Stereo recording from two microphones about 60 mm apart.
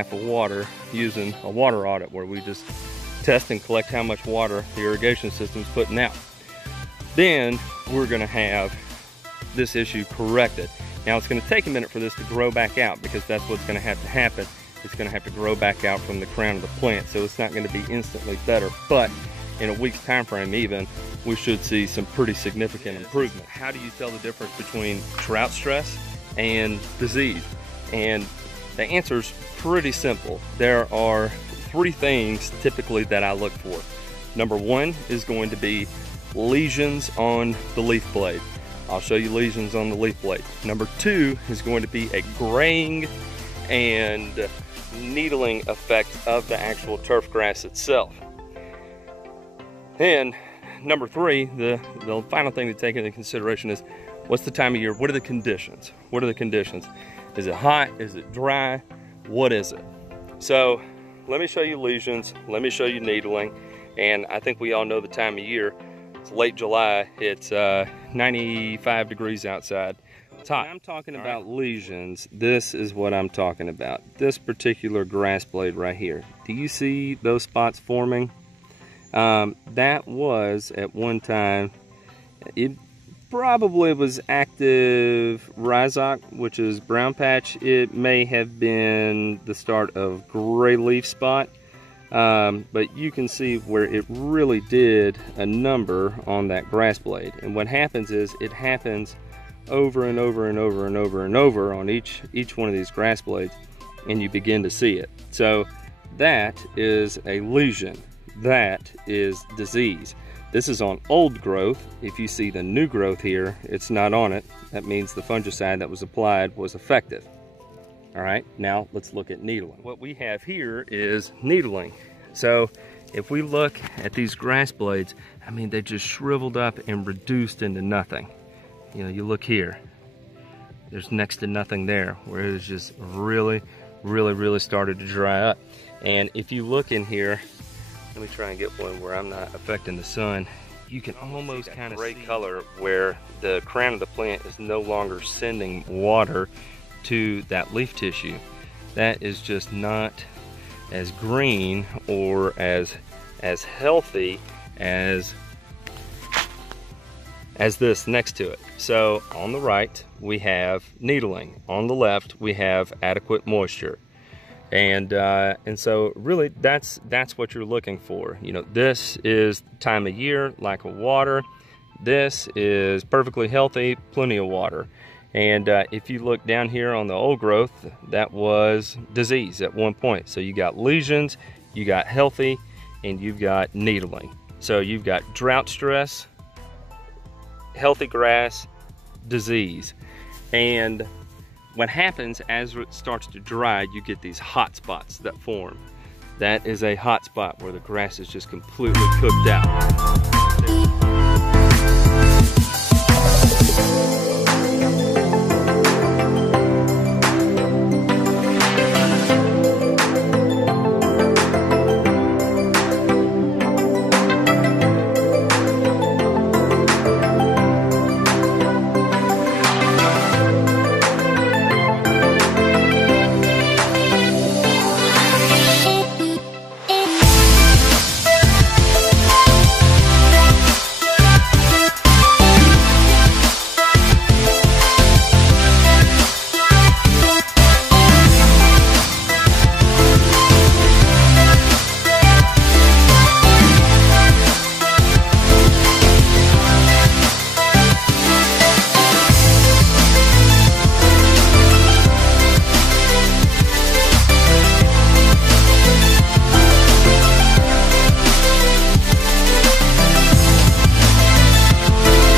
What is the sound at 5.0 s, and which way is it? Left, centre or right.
Speech, centre.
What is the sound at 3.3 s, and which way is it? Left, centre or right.
Speech, right.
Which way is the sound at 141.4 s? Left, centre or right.
Centre.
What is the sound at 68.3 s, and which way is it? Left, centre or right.
Speech, centre.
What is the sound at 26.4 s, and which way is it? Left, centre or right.
Speech, centre.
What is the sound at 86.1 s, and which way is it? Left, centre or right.
Speech, right.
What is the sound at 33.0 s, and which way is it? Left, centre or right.
Speech, centre.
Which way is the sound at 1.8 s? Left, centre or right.
Right.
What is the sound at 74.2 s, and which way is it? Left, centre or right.
Speech, centre.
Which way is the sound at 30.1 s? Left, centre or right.
Right.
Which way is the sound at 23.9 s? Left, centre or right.
Centre.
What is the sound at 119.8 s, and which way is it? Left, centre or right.
Speech, centre.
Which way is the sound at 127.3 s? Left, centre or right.
Right.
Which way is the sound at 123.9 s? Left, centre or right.
Right.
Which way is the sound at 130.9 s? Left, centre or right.
Centre.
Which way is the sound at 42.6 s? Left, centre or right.
Centre.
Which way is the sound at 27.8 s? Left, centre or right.
Right.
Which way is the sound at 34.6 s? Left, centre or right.
Centre.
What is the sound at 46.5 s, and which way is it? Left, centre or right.
Speech, right.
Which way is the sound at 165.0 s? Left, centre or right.
Left.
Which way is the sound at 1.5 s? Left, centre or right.
Right.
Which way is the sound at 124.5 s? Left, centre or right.
Centre.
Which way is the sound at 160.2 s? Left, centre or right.
Centre.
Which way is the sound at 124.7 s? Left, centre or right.
Centre.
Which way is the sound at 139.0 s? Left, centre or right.
Right.